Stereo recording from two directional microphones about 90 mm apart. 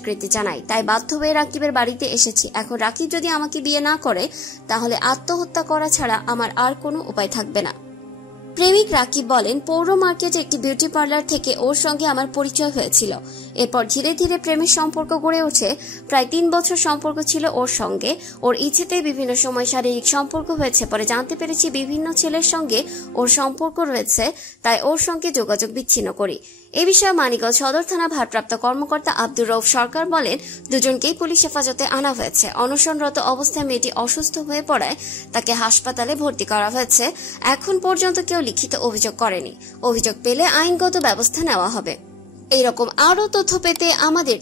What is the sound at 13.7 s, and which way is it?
A woman's voice, 45° left (ahead or behind).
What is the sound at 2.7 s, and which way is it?
A woman's voice, 30° left (ahead or behind).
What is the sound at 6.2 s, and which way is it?
A woman's voice, 45° left (ahead or behind).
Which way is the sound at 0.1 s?
25° left (ahead or behind).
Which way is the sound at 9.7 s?
50° left (ahead or behind).